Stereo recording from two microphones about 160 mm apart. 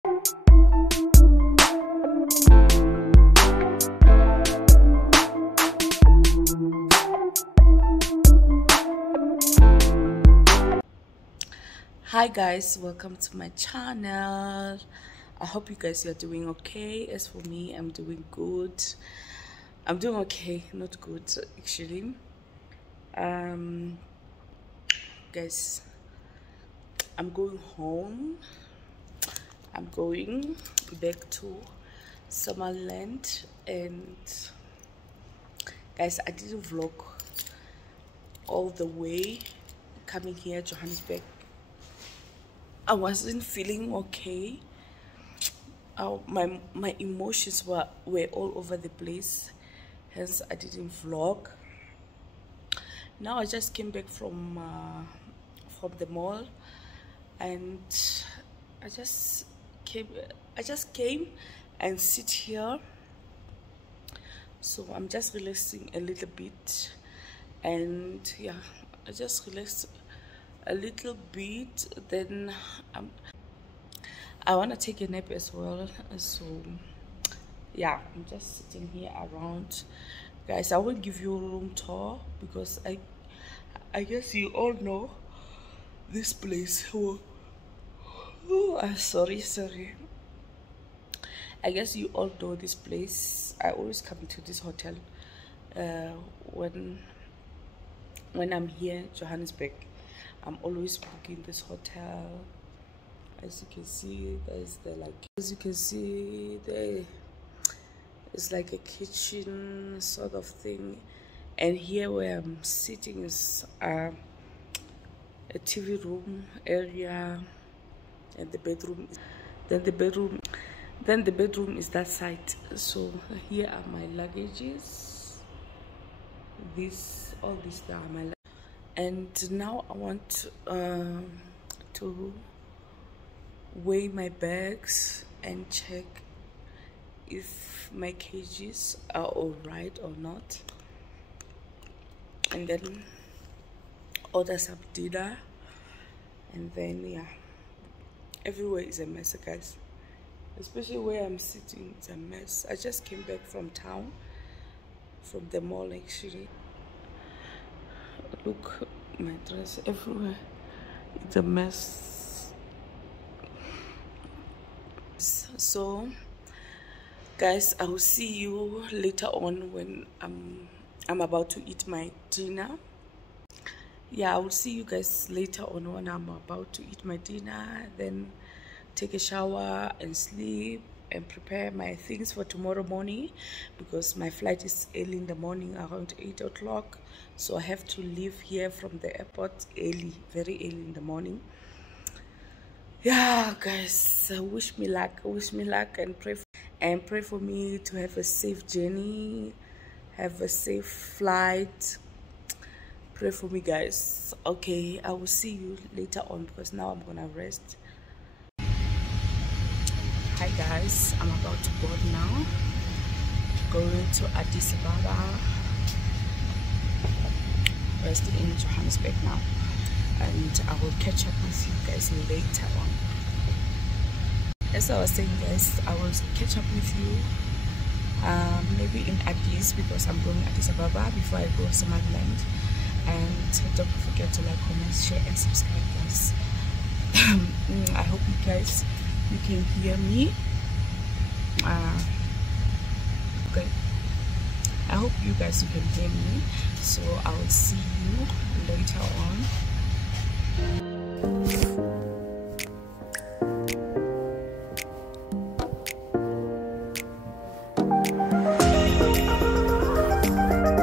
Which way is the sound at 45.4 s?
10° right (ahead or behind).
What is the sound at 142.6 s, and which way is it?
Speech, 5° right (ahead or behind).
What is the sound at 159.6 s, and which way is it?
Speech, 15° left (ahead or behind).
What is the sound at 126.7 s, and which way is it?
Speech, 35° left (ahead or behind).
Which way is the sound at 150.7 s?
10° right (ahead or behind).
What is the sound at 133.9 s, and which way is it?
Speech, 10° right (ahead or behind).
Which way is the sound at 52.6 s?
5° right (ahead or behind).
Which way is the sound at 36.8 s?
25° right (ahead or behind).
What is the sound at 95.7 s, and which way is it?
Speech, 10° right (ahead or behind).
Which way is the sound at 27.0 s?
5° right (ahead or behind).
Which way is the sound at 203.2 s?
15° right (ahead or behind).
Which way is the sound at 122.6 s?
25° left (ahead or behind).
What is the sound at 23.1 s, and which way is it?
Speech, 5° right (ahead or behind).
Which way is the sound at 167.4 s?
5° right (ahead or behind).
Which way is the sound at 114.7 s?
5° right (ahead or behind).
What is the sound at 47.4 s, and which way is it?
Speech, 10° right (ahead or behind).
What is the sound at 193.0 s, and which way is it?
Speech, 10° right (ahead or behind).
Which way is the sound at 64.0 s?
10° right (ahead or behind).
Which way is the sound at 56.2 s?
5° right (ahead or behind).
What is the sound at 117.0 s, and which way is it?
Speech, 15° left (ahead or behind).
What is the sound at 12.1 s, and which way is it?
A woman's voice, 5° right (ahead or behind).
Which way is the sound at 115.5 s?
10° left (ahead or behind).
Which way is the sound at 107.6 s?
20° left (ahead or behind).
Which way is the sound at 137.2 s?
5° right (ahead or behind).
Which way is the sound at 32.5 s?
Centre (ahead or behind).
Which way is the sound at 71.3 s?
Centre (ahead or behind).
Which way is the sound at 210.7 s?
10° right (ahead or behind).